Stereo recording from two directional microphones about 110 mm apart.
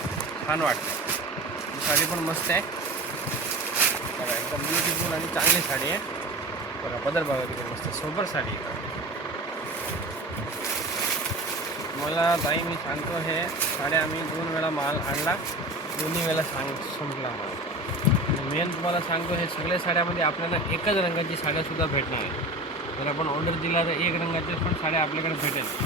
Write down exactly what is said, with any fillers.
छान वाटतं. साडी पण मस्त आहे बघा, एकदम ब्युटिफुल आणि चांगली साडी आहे बघा. पदर बघा किती मस्त सोबर साडी आहे. मला ताई मी सांगतो हे साड्या आम्ही दोन वेळा माल आणला, दोन्ही वेळा सांग संपला माल. मेन तुम्हाला सांगतो हे सगळ्या साड्यामध्ये आपल्याला एकच रंगाची साड्यासुद्धा भेटणार आहे. जर आपण ऑर्डर दिला तर एक रंगाच्या पण साड्या आपल्याकडे भेटेल.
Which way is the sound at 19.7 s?
50° left (ahead or behind).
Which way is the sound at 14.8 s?
30° left (ahead or behind).